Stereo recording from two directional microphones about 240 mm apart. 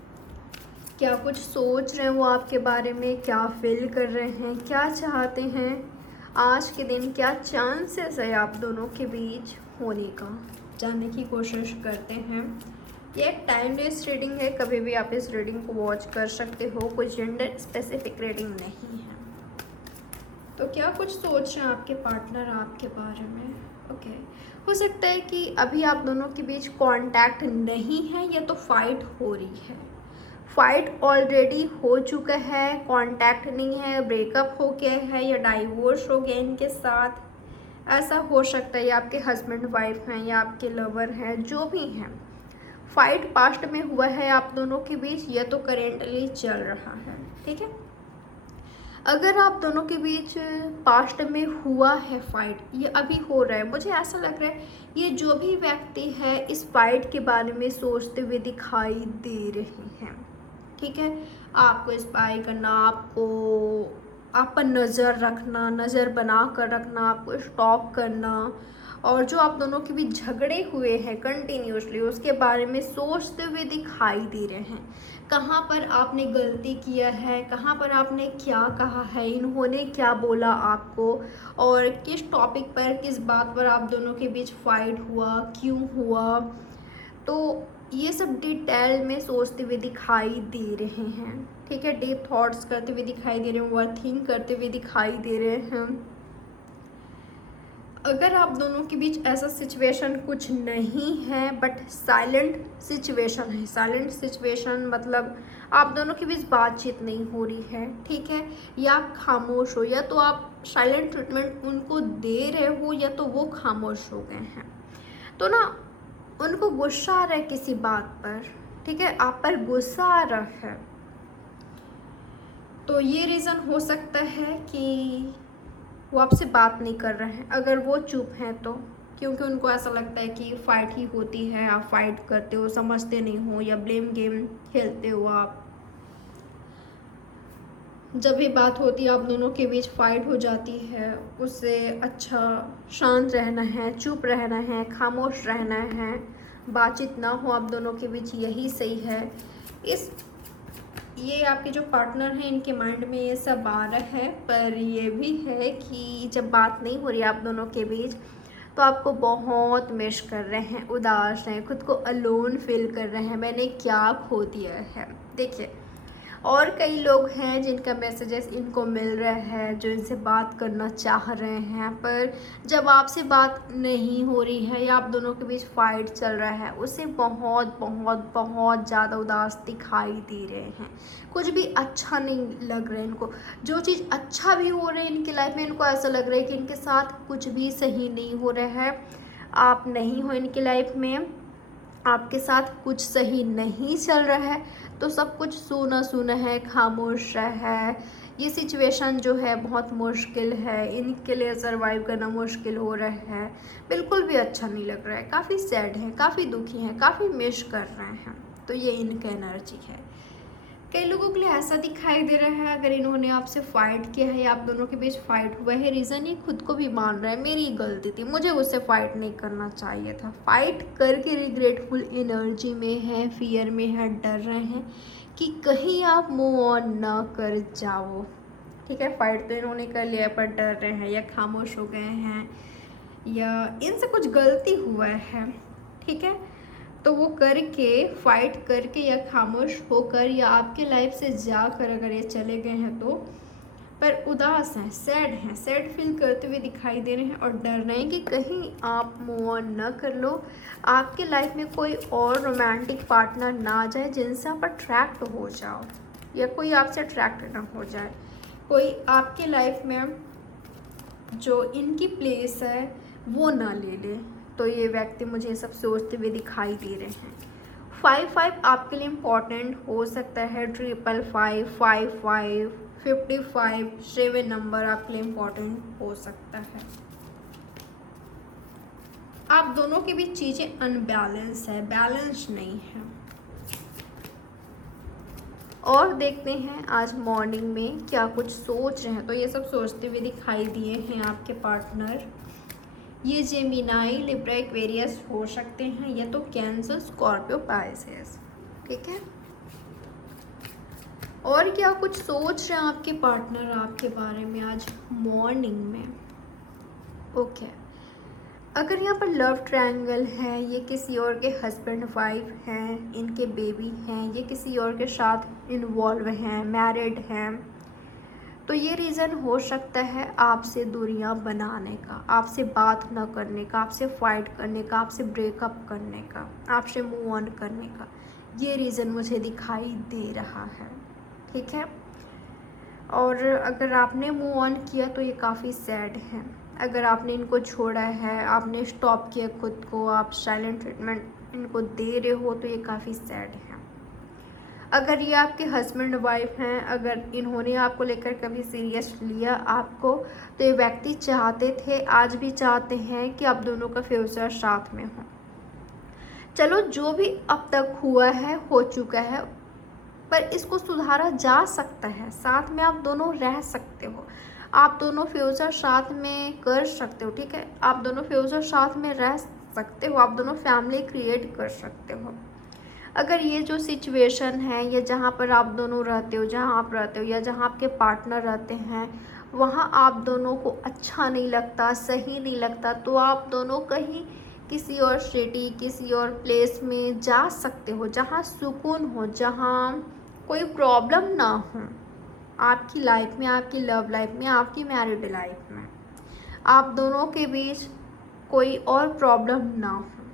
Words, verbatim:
क्या कुछ सोच रहे हैं वो आपके बारे में, क्या फील कर रहे हैं, क्या चाहते हैं आज के दिन, क्या चांसेस है आप दोनों के बीच होने का, जानने की कोशिश करते हैं। ये एक टाइमलेस रीडिंग है, कभी भी आप इस रीडिंग को वॉच कर सकते हो, कोई जेंडर स्पेसिफिक रीडिंग नहीं है। तो क्या कुछ सोच रहे हैं आपके पार्टनर आपके बारे में। Okay okay. हो सकता है कि अभी आप दोनों के बीच कांटेक्ट नहीं है या तो फाइट हो रही है, फाइट ऑलरेडी हो चुका है, कांटेक्ट नहीं है, ब्रेकअप हो गया है या डाइवोर्स हो गया इनके साथ, ऐसा हो सकता है। या आपके हस्बैंड वाइफ हैं या आपके लवर हैं, जो भी हैं, फाइट पास्ट में हुआ है आप दोनों के बीच या तो करेंटली चल रहा है। ठीक है, अगर आप दोनों के बीच पास्ट में हुआ है फाइट, ये अभी हो रहा है, मुझे ऐसा लग रहा है ये जो भी व्यक्ति है इस फाइट के बारे में सोचते हुए दिखाई दे रहे हैं। ठीक है, आपको स्पाई करना, आपको आप पर नज़र रखना, नज़र बना कर रखना, आपको स्टॉप करना, और जो आप दोनों के बीच झगड़े हुए हैं कंटिन्यूसली उसके बारे में सोचते हुए दिखाई दे रहे हैं। कहाँ पर आपने गलती किया है, कहाँ पर आपने क्या कहा है, इन्होंने क्या बोला आपको, और किस टॉपिक पर, किस बात पर आप दोनों के बीच फाइट हुआ, क्यों हुआ, तो ये सब डिटेल में सोचते हुए दिखाई दे रहे हैं। ठीक है, डीप थॉट्स करते हुए दिखाई दे रहे हैं, ओवरथिंक करते हुए दिखाई दे रहे हैं। अगर आप दोनों के बीच ऐसा सिचुएशन कुछ नहीं है बट साइलेंट सिचुएशन है, साइलेंट सिचुएशन मतलब आप दोनों के बीच बातचीत नहीं हो रही है, ठीक है, या आप खामोश हो, या तो आप साइलेंट ट्रीटमेंट उनको दे रहे हो या तो वो खामोश हो गए हैं, तो ना उनको गुस्सा आ रहा है किसी बात पर, ठीक है, आप पर गुस्सा आ रहा है, तो ये रीज़न हो सकता है कि वो आपसे बात नहीं कर रहे हैं। अगर वो चुप हैं तो क्योंकि उनको ऐसा लगता है कि फ़ाइट ही होती है, आप फाइट करते हो, समझते नहीं हो, या ब्लेम गेम खेलते हो आप। जब भी बात होती है आप दोनों के बीच फ़ाइट हो जाती है, उससे अच्छा शांत रहना है, चुप रहना है, खामोश रहना है, बातचीत ना हो आप दोनों के बीच, यही सही है। इस ये आपके जो पार्टनर हैं इनके माइंड में ये सब आ रहा है, पर ये भी है कि जब बात नहीं हो रही आप दोनों के बीच तो आपको बहुत मिस कर रहे हैं, उदास हैं, खुद को अलोन फील कर रहे हैं, मैंने क्या खो दिया है। देखिए, और कई लोग हैं जिनका मैसेजेस इनको मिल रहा है, जो इनसे बात करना चाह रहे हैं, पर जब आपसे बात नहीं हो रही है या आप दोनों के बीच फाइट चल रहा है, उसे बहुत बहुत बहुत ज़्यादा उदास दिखाई दे रहे हैं, कुछ भी अच्छा नहीं लग रहा है इनको। जो चीज़ अच्छा भी हो रहा है इनकी लाइफ में, इनको ऐसा लग रहा है कि इनके साथ कुछ भी सही नहीं हो रहा है, आप नहीं हो इनकी लाइफ में, आपके साथ कुछ सही नहीं चल रहा है, तो सब कुछ सूना सूना है, खामोश है, ये सिचुएशन जो है बहुत मुश्किल है, इनके लिए सरवाइव करना मुश्किल हो रहा है, बिल्कुल भी अच्छा नहीं लग रहा है, काफ़ी सैड है, काफ़ी दुखी हैं, काफ़ी मिस कर रहे हैं, तो ये इनका एनर्जी है। कई लोगों के लिए ऐसा दिखाई दे रहा है, अगर इन्होंने आपसे फाइट किया है या आप दोनों के बीच फाइट हुआ है, रीज़न ये खुद को भी मान रहा है मेरी गलती थी, मुझे उससे फाइट नहीं करना चाहिए था। फाइट करके रिग्रेटफुल एनर्जी में है, फियर में है, डर रहे हैं कि कहीं आप मूव ऑन ना कर जाओ। ठीक है, फाइट तो इन्होंने कर लिया पर डर रहे हैं या खामोश हो गए हैं या इनसे कुछ गलती हुआ है। ठीक है, तो वो करके फाइट करके या खामोश होकर या आपके लाइफ से जाकर अगर ये चले गए हैं तो पर उदास हैं, सैड हैं, सैड फील करते हुए दिखाई दे रहे हैं और डर रहे हैं कि कहीं आप मूव ऑन न कर लो, आपके लाइफ में कोई और रोमांटिक पार्टनर ना आ जाए जिनसे आप अट्रैक्ट हो जाओ या कोई आपसे अट्रैक्ट ना हो जाए। कोई आपके लाइफ में जो इनकी प्लेस है वो ना ले ले, तो ये व्यक्ति मुझे ये सब सोचते हुए दिखाई दे रहे हैं। फाइव फाइव आपके लिए इम्पॉर्टेंट हो सकता है, triple five, five five, fifty five, seven number आपके लिए इम्पॉर्टेंट हो सकता है। आप दोनों के बीच चीज़ें अनबैलेंस है, बैलेंस नहीं है। और देखते हैं आज मॉर्निंग में क्या कुछ सोच रहे हैं, तो ये सब सोचते हुए दिखाई दिए हैं आपके पार्टनर। ये जेमिनाई, लिब्रा, एक्वेरियस हो सकते हैं या तो कैंसर, स्कॉर्पियो, पाइसेस। ठीक है, और क्या कुछ सोच रहे हैं आपके पार्टनर आपके बारे में आज मॉर्निंग में। ओके, अगर यहाँ पर लव ट्रायंगल है, ये किसी और के हस्बैंड वाइफ हैं, इनके बेबी हैं, ये किसी और के साथ इन्वॉल्व हैं, मैरिड हैं, तो ये रीज़न हो सकता है आपसे दूरियां बनाने का, आपसे बात न करने का, आपसे फाइट करने का, आपसे ब्रेकअप करने का, आपसे मूव ऑन करने का। ये रीज़न मुझे दिखाई दे रहा है। ठीक है, और अगर आपने मूव ऑन किया तो ये काफ़ी सैड है। अगर आपने इनको छोड़ा है, आपने स्टॉप किया खुद को, आप साइलेंट ट्रीटमेंट इनको दे रहे हो, तो ये काफ़ी सैड है। अगर ये आपके हस्बैंड वाइफ हैं, अगर इन्होंने आपको लेकर कभी सीरियस लिया आपको, तो ये व्यक्ति चाहते थे, आज भी चाहते हैं कि आप दोनों का फ्यूचर साथ में हो। चलो, जो भी अब तक हुआ है हो चुका है, पर इसको सुधारा जा सकता है। साथ में आप दोनों रह सकते हो, आप दोनों फ्यूचर साथ में कर सकते हो। ठीक है, आप दोनों फ्यूचर साथ में रह सकते हो, आप दोनों फैमिली क्रिएट कर सकते हो। अगर ये जो सिचुएशन है या जहाँ पर आप दोनों रहते हो, जहाँ आप रहते हो या जहाँ आपके पार्टनर रहते हैं, वहाँ आप दोनों को अच्छा नहीं लगता, सही नहीं लगता, तो आप दोनों कहीं किसी और सिटी, किसी और प्लेस में जा सकते हो जहाँ सुकून हो, जहाँ कोई प्रॉब्लम ना हो आपकी लाइफ में, आपकी लव लाइफ में, आपकी मैरिड लाइफ में। आप दोनों के बीच कोई और प्रॉब्लम ना हो,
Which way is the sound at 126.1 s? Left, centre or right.
Left.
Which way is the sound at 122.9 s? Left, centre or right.
Left.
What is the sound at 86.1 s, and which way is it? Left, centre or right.
A child's voice, centre.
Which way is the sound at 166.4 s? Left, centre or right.
Centre.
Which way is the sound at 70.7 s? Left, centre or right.
Centre.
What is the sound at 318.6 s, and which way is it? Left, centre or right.
A woman's voice, centre.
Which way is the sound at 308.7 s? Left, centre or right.
Centre.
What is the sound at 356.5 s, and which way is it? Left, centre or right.
A woman's voice, centre.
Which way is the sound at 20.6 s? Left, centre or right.
Left.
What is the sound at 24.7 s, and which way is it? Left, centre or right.
A woman's voice, left.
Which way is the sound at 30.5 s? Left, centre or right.
Centre.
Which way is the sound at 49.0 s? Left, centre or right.
Centre.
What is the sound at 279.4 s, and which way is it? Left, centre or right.
A woman's voice, left.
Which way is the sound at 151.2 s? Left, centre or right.
Left.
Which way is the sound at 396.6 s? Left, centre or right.
Centre.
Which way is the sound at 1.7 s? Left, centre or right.
Centre.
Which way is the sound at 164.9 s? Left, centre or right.
Centre.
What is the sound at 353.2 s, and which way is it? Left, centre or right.
A woman's voice, centre.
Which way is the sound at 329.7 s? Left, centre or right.
Centre.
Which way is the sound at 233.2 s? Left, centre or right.
Left.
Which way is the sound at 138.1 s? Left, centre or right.
Left.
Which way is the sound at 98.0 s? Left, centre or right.
Left.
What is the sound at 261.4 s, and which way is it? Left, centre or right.
A woman's voice, left.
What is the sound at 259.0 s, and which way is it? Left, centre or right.
A woman's voice, left.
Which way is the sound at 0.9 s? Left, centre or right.
Left.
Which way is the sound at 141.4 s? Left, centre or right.
Left.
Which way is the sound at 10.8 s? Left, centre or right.
Left.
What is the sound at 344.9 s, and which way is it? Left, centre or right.
A woman's voice, centre.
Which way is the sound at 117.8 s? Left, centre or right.
Centre.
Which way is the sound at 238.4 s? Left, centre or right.
Left.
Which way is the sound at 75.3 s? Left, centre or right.
Left.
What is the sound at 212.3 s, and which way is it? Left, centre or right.
A woman's voice, left.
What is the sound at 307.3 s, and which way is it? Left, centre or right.
A woman's voice, centre.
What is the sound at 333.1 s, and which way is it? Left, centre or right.
A woman's voice, centre.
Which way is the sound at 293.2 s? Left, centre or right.
Left.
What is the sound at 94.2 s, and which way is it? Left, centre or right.
A woman's voice, left.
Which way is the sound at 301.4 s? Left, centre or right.
Centre.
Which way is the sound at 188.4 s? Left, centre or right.
Centre.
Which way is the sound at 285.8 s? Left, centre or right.
Centre.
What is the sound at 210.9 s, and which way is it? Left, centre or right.
A woman's voice, left.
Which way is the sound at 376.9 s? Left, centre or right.
Centre.